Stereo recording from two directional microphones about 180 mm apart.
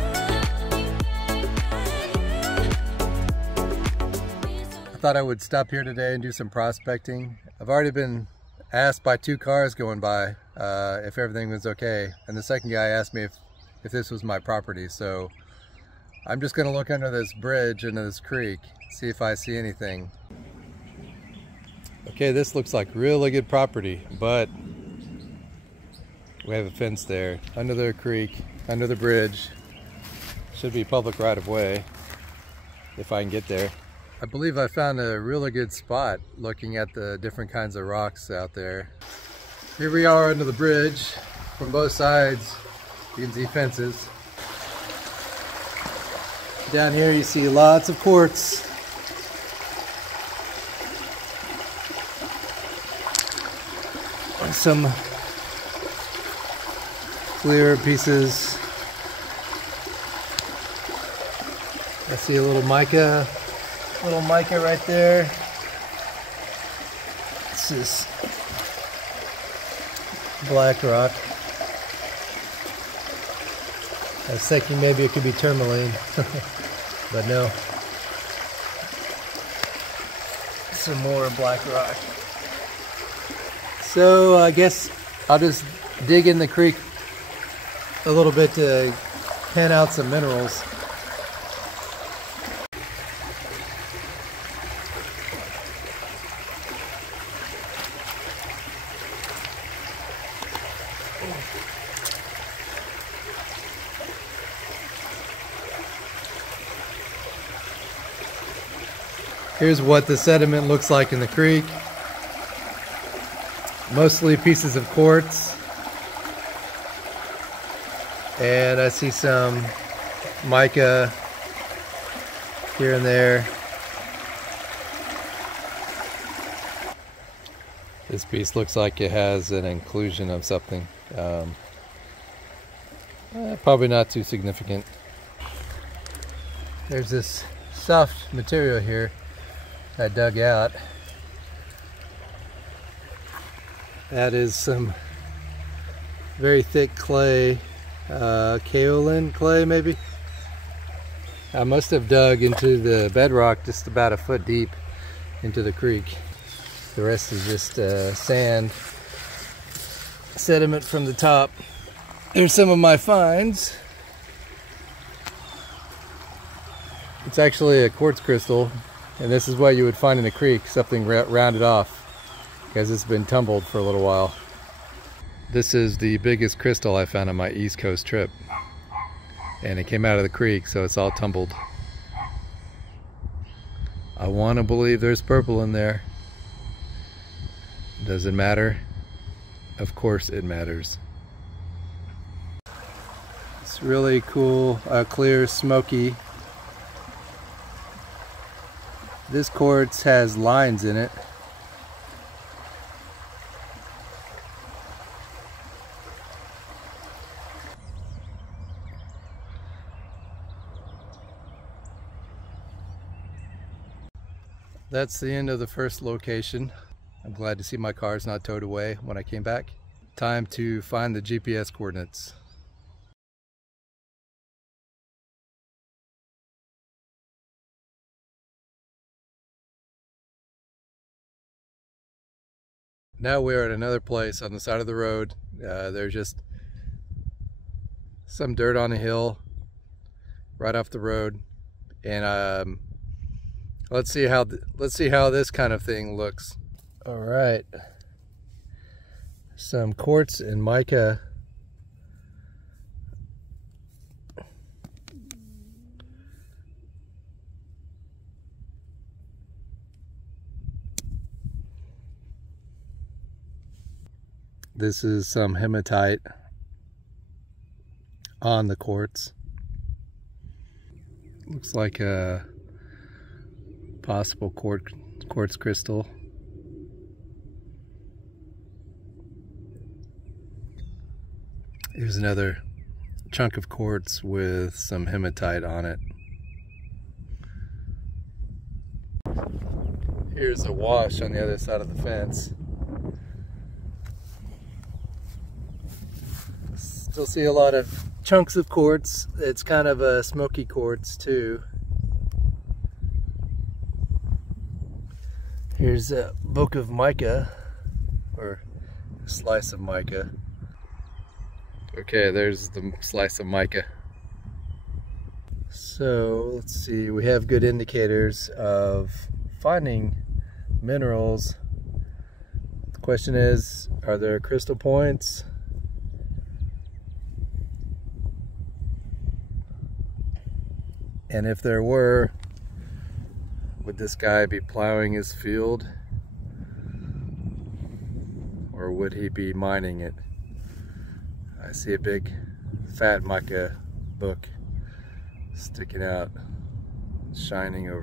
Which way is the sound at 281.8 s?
Centre (ahead or behind).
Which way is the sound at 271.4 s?
5° right (ahead or behind).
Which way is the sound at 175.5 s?
5° right (ahead or behind).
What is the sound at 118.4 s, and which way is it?
Speech, centre (ahead or behind).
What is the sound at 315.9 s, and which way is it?
Speech, 20° right (ahead or behind).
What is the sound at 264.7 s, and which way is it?
Speech, 35° right (ahead or behind).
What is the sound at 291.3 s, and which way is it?
Speech, 10° right (ahead or behind).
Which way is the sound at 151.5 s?
35° right (ahead or behind).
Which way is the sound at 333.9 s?
15° right (ahead or behind).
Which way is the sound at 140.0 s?
20° right (ahead or behind).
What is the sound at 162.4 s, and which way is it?
Speech, 40° right (ahead or behind).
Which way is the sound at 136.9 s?
25° right (ahead or behind).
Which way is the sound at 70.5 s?
25° right (ahead or behind).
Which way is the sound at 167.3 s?
20° right (ahead or behind).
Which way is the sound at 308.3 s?
20° right (ahead or behind).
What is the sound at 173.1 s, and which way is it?
Speech, 20° right (ahead or behind).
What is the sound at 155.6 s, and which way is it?
Speech, 25° right (ahead or behind).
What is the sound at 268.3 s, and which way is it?
Speech, 35° right (ahead or behind).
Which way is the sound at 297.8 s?
Centre (ahead or behind).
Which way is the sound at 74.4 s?
30° right (ahead or behind).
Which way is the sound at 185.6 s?
5° right (ahead or behind).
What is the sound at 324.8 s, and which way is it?
Speech, 20° right (ahead or behind).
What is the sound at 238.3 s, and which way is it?
Speech, 5° left (ahead or behind).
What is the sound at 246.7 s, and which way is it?
Speech, 25° right (ahead or behind).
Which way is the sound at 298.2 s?
20° right (ahead or behind).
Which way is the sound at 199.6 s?
15° right (ahead or behind).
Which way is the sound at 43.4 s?
5° right (ahead or behind).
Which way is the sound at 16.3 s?
5° right (ahead or behind).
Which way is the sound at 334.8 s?
20° right (ahead or behind).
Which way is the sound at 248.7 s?
20° right (ahead or behind).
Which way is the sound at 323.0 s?
20° right (ahead or behind).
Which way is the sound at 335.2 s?
10° right (ahead or behind).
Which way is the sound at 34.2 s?
Centre (ahead or behind).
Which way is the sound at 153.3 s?
15° right (ahead or behind).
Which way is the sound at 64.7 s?
25° right (ahead or behind).